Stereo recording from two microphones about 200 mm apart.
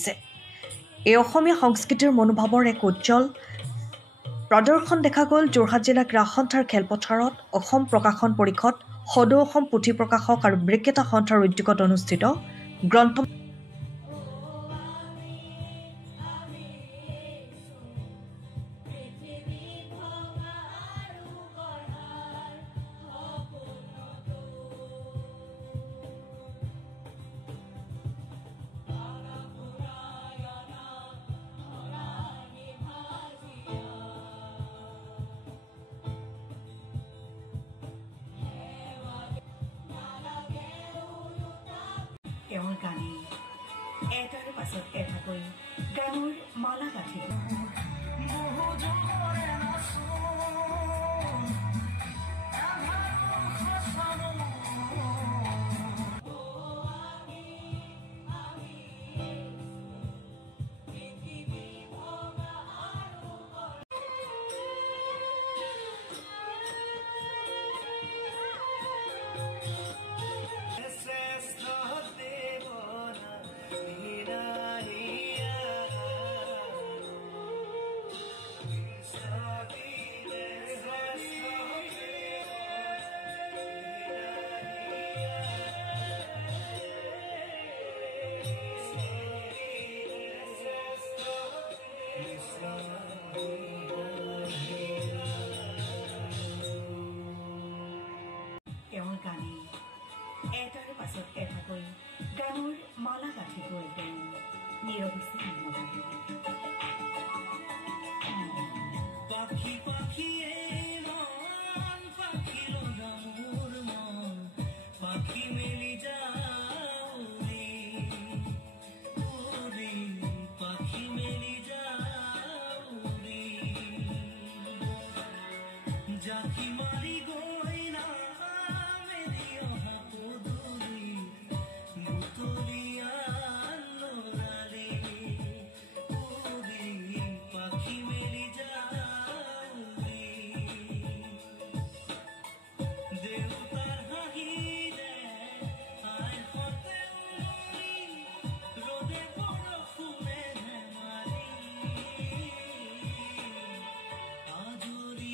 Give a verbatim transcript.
এই অসমীয়া সংস্কৃতিৰ মনোভাৱৰ এক উজ্জ্বল প্ৰদৰ্শন দেখা গ'ল যোৰহাট জিলা ক্ৰীড়া সন্থাৰ খেলপথাৰত অসম প্ৰকাশন পৰিষদ সদৌ অসম পুথি প্ৰকাশক আৰু বিক্ৰেতা সন্থাৰ উদ্যোগত অনুষ্ঠিত গ্ৰন্থ তেওঁৰ গানে এটাৰ পাছত এটাকৈ গানৰ মালা গাঁঠি তেওঁৰ গানে এটাৰ পাছত এটাকৈ গানৰ মালা গাঁঠি গৈ তেওঁ নিৰবিচ্ছিন্ন পাখি পাখিয়ে মন পাখি লগা মোৰ মন পাখি মেলি যাও রে পাখি মেলি যাও রে জাকি মারি গই না মেরি অহা পদুরি মুতলিয়া নোরালে ওরে পাখি মেলি যাও রে দেউতার হাহি দে আই হতে উরি রোদে বড় ফুলে মারি আজরি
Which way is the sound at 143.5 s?
40° left (ahead or behind).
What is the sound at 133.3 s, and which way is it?
Music, 40° left (ahead or behind).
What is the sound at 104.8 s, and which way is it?
Music, 35° left (ahead or behind).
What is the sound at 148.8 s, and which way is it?
Music, 40° left (ahead or behind).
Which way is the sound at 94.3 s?
35° left (ahead or behind).